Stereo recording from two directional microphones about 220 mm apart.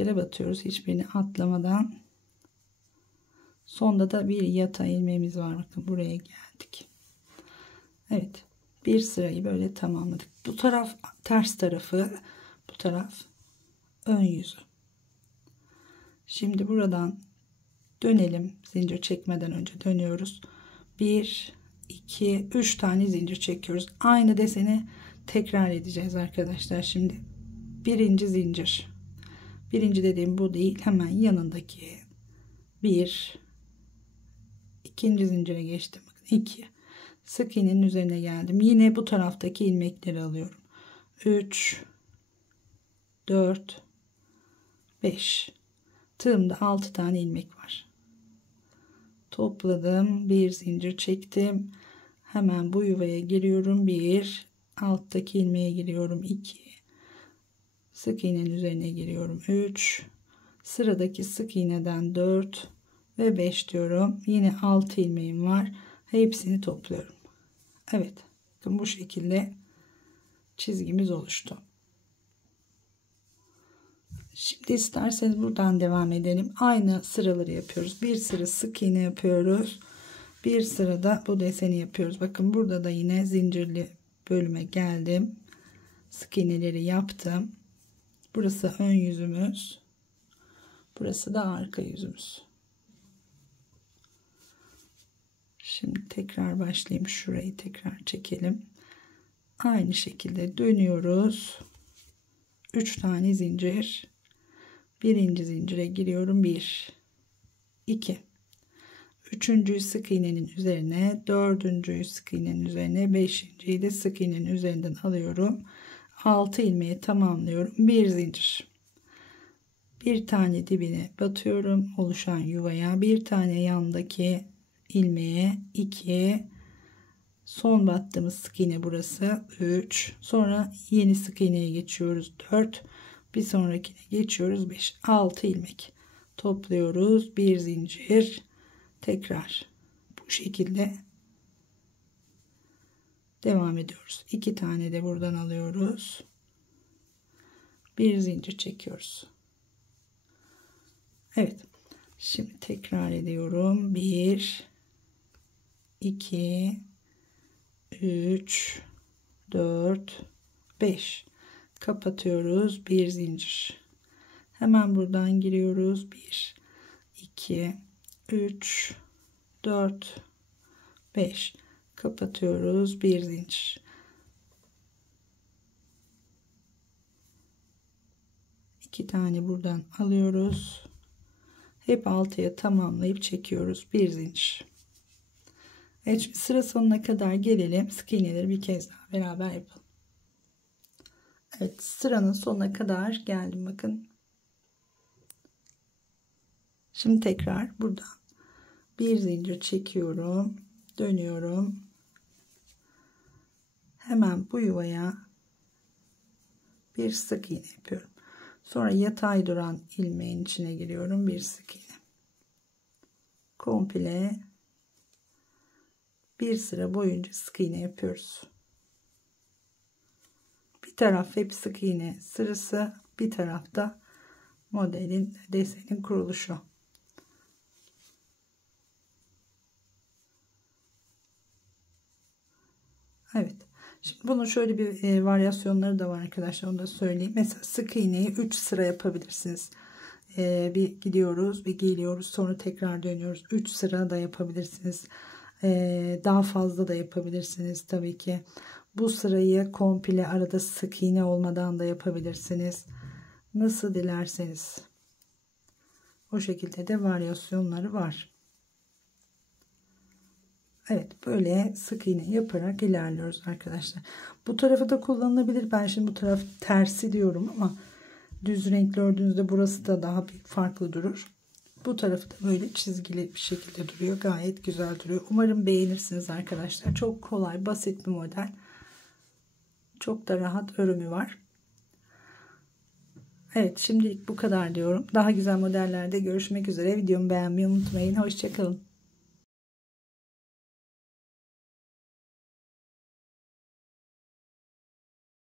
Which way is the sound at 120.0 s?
35° left (ahead or behind).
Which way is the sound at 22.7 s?
30° left (ahead or behind).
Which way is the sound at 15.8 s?
30° left (ahead or behind).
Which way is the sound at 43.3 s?
35° left (ahead or behind).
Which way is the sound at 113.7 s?
35° left (ahead or behind).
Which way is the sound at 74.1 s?
30° left (ahead or behind).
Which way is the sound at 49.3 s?
35° left (ahead or behind).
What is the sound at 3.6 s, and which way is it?
Speech, 30° left (ahead or behind).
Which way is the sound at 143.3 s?
35° left (ahead or behind).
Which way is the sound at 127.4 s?
35° left (ahead or behind).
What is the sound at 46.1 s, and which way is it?
Speech, 30° left (ahead or behind).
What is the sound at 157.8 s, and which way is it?
Speech, 35° left (ahead or behind).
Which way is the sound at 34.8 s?
30° left (ahead or behind).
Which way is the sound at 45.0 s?
30° left (ahead or behind).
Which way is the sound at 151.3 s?
30° left (ahead or behind).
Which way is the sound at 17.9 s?
30° left (ahead or behind).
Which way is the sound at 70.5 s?
30° left (ahead or behind).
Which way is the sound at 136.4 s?
35° left (ahead or behind).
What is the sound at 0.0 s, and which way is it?
Speech, 30° left (ahead or behind).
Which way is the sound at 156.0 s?
30° left (ahead or behind).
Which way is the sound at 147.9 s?
35° left (ahead or behind).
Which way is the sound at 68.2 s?
30° left (ahead or behind).